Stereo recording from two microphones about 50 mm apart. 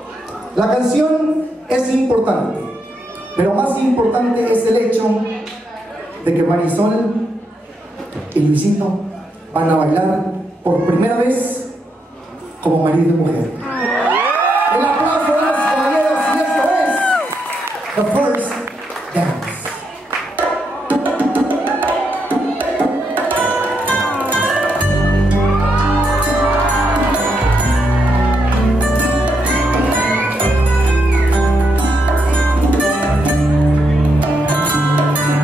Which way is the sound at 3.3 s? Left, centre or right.
Right.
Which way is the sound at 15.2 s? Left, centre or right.
Left.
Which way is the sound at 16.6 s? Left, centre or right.
Left.